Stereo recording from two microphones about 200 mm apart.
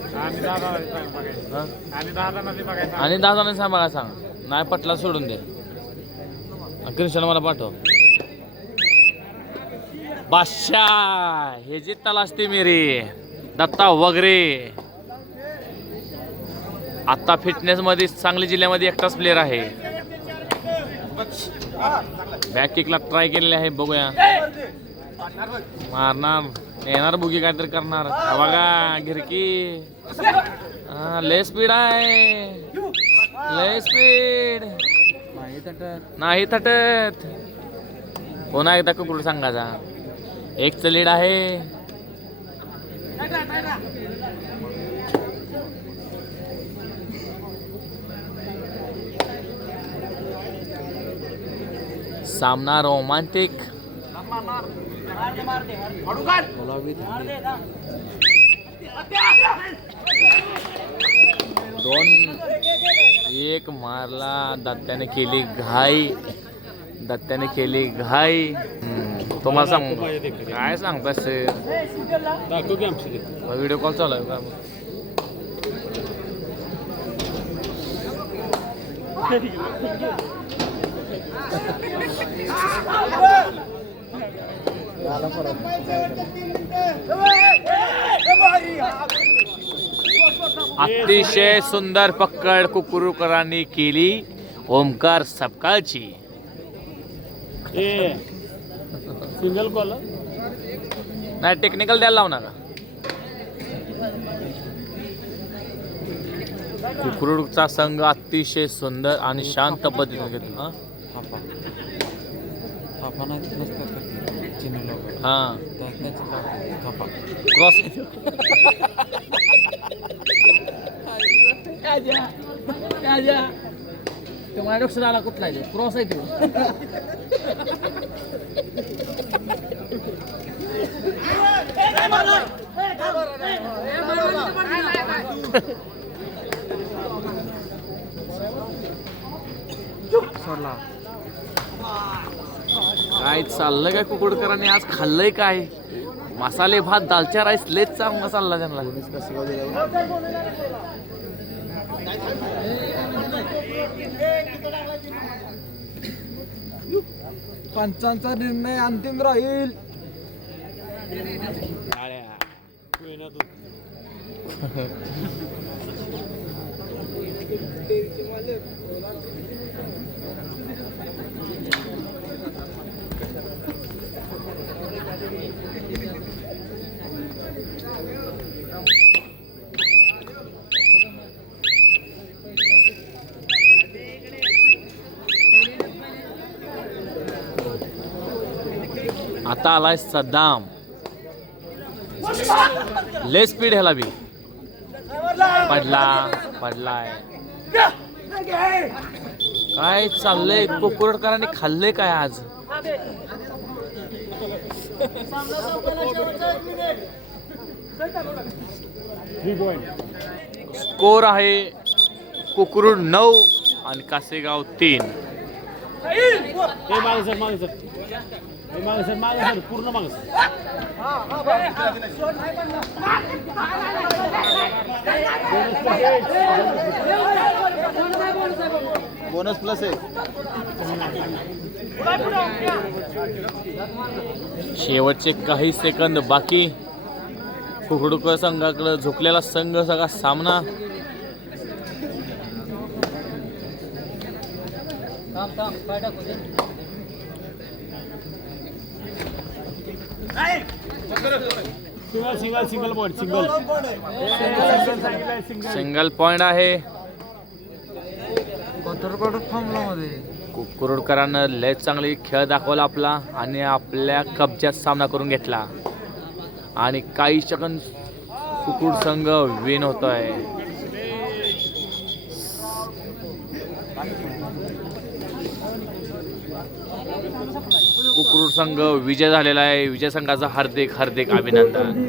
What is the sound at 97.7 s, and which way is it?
Speech, 35° left (ahead or behind).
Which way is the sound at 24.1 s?
10° right (ahead or behind).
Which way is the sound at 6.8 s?
35° left (ahead or behind).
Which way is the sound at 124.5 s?
55° left (ahead or behind).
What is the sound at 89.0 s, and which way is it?
Speech, 20° right (ahead or behind).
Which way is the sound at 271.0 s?
50° right (ahead or behind).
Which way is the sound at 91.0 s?
10° right (ahead or behind).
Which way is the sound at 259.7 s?
Centre (ahead or behind).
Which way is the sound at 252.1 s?
35° left (ahead or behind).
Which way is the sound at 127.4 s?
55° left (ahead or behind).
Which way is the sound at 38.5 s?
20° left (ahead or behind).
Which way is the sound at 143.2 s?
15° right (ahead or behind).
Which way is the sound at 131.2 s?
40° right (ahead or behind).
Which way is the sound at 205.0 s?
40° left (ahead or behind).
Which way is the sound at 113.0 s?
40° left (ahead or behind).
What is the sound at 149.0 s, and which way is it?
Speech, 15° left (ahead or behind).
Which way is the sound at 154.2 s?
35° right (ahead or behind).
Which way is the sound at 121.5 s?
55° left (ahead or behind).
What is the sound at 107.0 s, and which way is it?
A man's voice, 25° left (ahead or behind).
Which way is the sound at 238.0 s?
25° left (ahead or behind).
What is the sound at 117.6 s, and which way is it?
Speech, 30° left (ahead or behind).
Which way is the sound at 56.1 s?
10° left (ahead or behind).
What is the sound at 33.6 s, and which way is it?
Speech, 20° right (ahead or behind).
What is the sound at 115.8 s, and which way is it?
Speech, 40° left (ahead or behind).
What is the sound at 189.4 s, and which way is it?
Speech, 15° right (ahead or behind).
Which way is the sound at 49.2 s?
5° left (ahead or behind).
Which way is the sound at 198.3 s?
10° right (ahead or behind).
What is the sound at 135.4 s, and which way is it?
Speech, 15° right (ahead or behind).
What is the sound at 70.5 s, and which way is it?
Speech, 10° right (ahead or behind).